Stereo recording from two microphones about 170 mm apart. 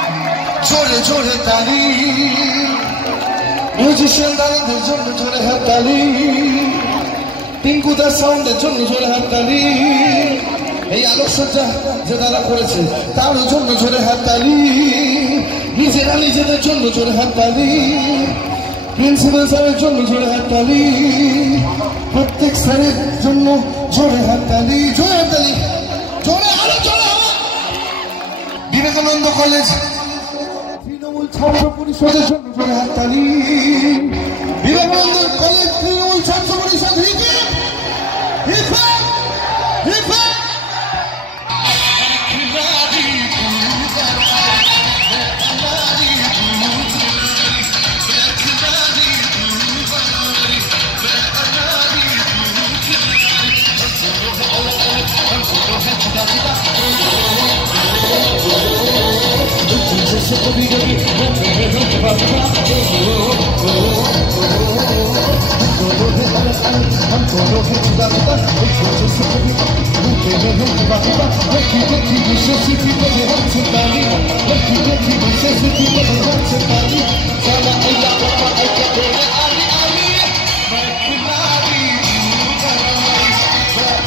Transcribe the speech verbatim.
জোরে জোরে তালি, মিউজিশিয়ান দাদাদের জন্য জোরে হাততালি, টিঙ্কুদার সাউন্ডের জন্য জোরে হাততালি, এই আলোকসজ্জা যে দাদা করেছে তার জন্য জোরে হাততালি, নিজেরা নিজেদের জন্য জোরে হাততালি, প্রিন্সিপাল স্যারের জন্য জোরে হাততালি, প্রত্যেক স্যারের জন্য জোরে হাততালি, জোরে হাততালি, জোরে আরো জোরে। বিবেকানন্দ কলেজ তৃণমূল ছাত্র পরিষদের জন্য জোরে হাততালি, বিবেকানন্দ কলেজ তৃণমূল ছাত্র পরিষদ कभी कभी हम दोनों के जुदा जुदा एक दूसरे से कभी भूखे हैं हम जुदा जुदा लड़की देखी दूसरे से भी बजे हम सुताली लड़की देखी दूसरे से भी बजे हम सुताली साला अल्लाह पापा ऐसा बोले आली आली मैं खिलाड़ी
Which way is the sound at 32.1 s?
25° right (ahead or behind).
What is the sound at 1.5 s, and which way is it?
Music, 35° right (ahead or behind).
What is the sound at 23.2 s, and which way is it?
Music, 20° right (ahead or behind).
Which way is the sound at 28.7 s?
25° right (ahead or behind).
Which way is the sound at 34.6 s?
15° right (ahead or behind).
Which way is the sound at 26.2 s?
20° right (ahead or behind).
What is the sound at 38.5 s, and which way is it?
Music, 15° right (ahead or behind).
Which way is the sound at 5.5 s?
25° right (ahead or behind).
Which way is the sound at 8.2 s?
35° right (ahead or behind).